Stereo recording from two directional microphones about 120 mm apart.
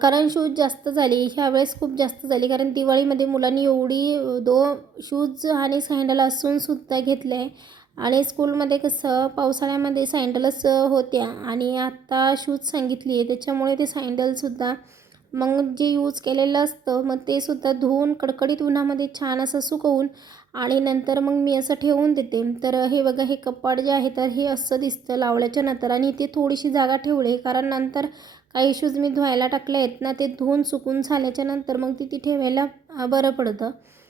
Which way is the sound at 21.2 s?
25° right (ahead or behind).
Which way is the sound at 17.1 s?
35° right (ahead or behind).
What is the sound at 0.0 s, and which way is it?
A woman's voice, 35° right (ahead or behind).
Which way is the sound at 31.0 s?
35° right (ahead or behind).